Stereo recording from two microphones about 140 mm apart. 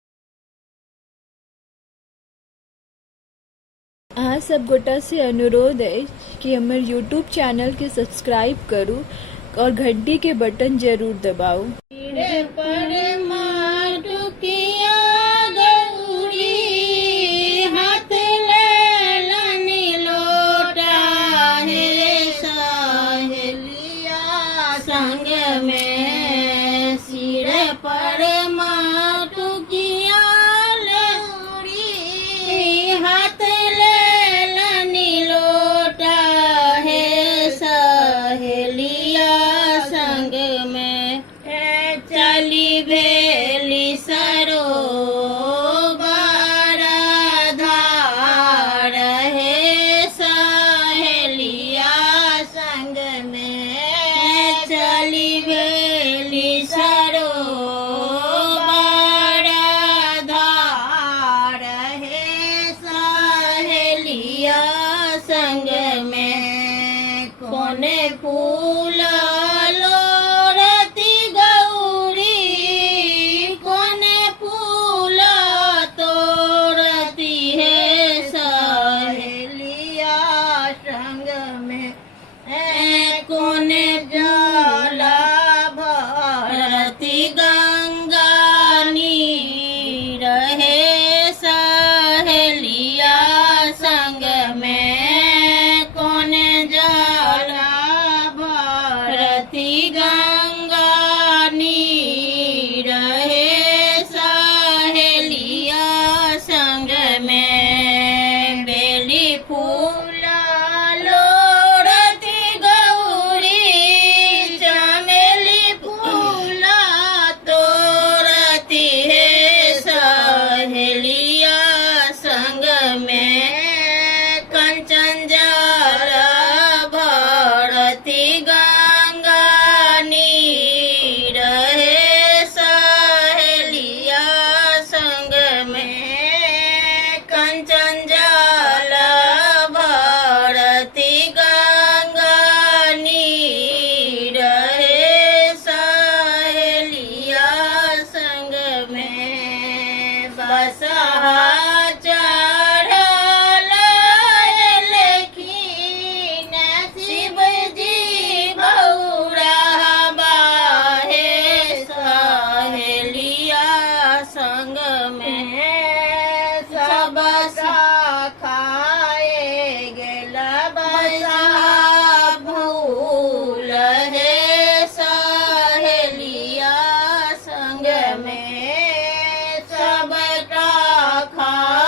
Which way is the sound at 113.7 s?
65° left (ahead or behind).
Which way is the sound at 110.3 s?
75° left (ahead or behind).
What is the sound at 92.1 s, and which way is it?
Child singing, 35° left (ahead or behind).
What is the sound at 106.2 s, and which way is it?
Child singing, 90° left.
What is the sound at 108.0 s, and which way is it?
Music, 65° left (ahead or behind).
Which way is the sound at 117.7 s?
60° left (ahead or behind).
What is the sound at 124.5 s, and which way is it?
Music, 60° left (ahead or behind).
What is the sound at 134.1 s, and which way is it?
Female singing, 70° left (ahead or behind).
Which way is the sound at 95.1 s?
35° left (ahead or behind).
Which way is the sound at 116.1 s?
70° left (ahead or behind).